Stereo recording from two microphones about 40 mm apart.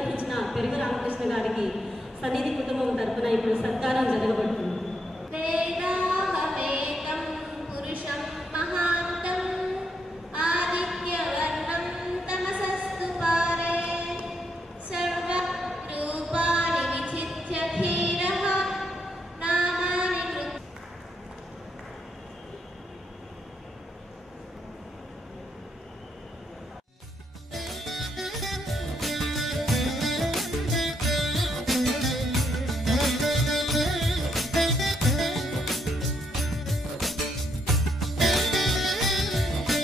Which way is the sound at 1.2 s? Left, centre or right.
Centre.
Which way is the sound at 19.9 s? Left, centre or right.
Right.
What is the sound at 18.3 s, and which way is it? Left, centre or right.
Music, centre.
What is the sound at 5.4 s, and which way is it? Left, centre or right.
Child singing, right.